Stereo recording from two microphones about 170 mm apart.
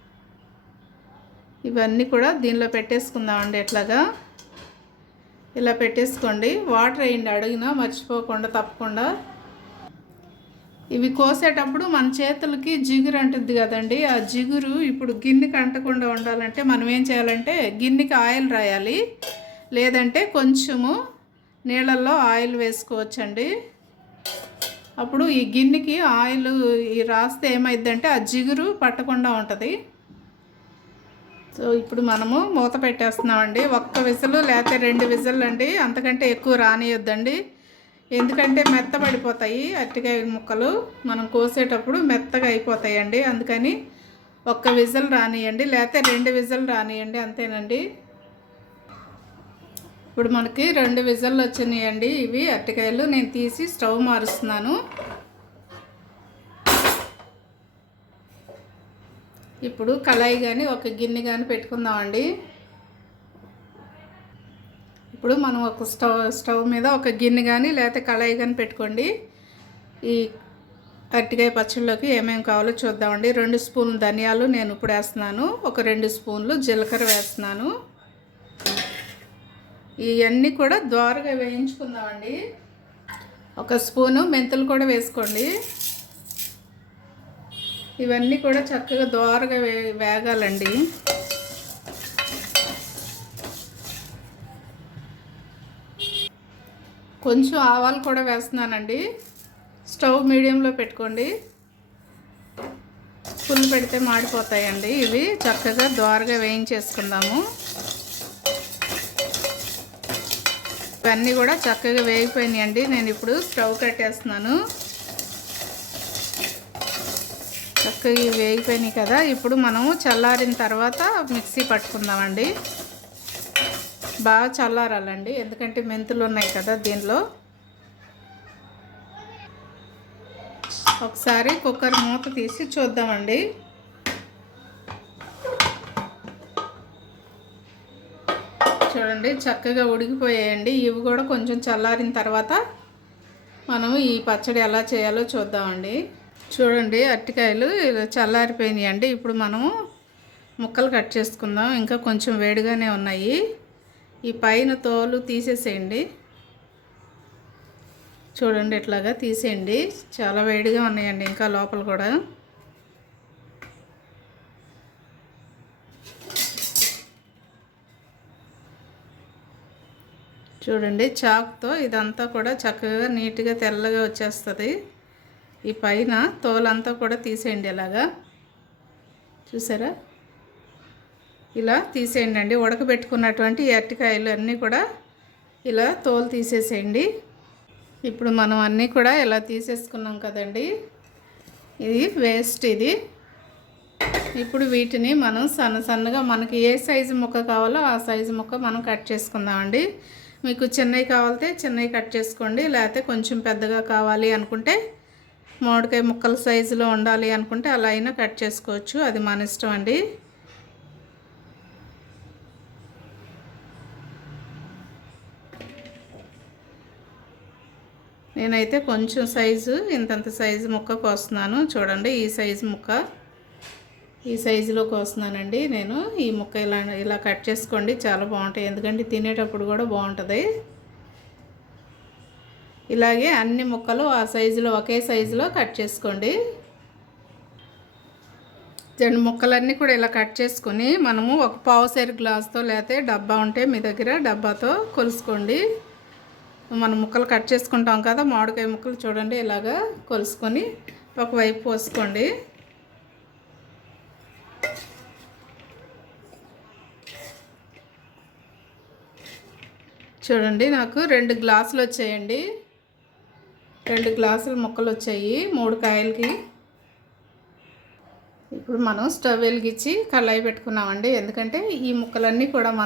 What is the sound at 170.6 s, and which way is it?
Speech, 65° left (ahead or behind).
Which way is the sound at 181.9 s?
60° left (ahead or behind).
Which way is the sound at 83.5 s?
30° left (ahead or behind).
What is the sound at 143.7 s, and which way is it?
A woman's voice, 30° left (ahead or behind).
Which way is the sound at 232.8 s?
45° left (ahead or behind).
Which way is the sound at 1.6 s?
60° left (ahead or behind).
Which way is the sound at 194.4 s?
60° left (ahead or behind).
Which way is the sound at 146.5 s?
55° left (ahead or behind).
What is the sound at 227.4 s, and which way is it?
A woman's voice, 50° left (ahead or behind).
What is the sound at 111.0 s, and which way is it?
Dishes, 55° left (ahead or behind).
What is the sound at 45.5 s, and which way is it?
Speech, 45° left (ahead or behind).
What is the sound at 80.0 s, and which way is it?
Speech, 50° left (ahead or behind).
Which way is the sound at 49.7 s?
40° left (ahead or behind).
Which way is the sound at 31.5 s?
35° left (ahead or behind).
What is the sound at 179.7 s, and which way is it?
A woman's voice, 55° left (ahead or behind).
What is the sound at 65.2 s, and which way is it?
Speech, 30° left (ahead or behind).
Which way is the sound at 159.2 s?
55° left (ahead or behind).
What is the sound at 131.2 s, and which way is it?
A woman's voice, 45° left (ahead or behind).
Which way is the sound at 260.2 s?
65° left (ahead or behind).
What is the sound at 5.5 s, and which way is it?
A woman's voice, 50° left (ahead or behind).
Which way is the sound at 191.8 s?
55° left (ahead or behind).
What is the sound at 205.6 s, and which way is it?
Speech, 60° left (ahead or behind).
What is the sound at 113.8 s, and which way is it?
Dishes, 50° left (ahead or behind).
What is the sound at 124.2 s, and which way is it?
A woman's voice, 55° left (ahead or behind).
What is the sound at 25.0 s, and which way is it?
A woman's voice, 40° left (ahead or behind).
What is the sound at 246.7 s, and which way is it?
A woman's voice, 65° left (ahead or behind).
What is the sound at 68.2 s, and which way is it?
A woman's voice, 50° left (ahead or behind).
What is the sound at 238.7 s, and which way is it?
A woman's voice, 50° left (ahead or behind).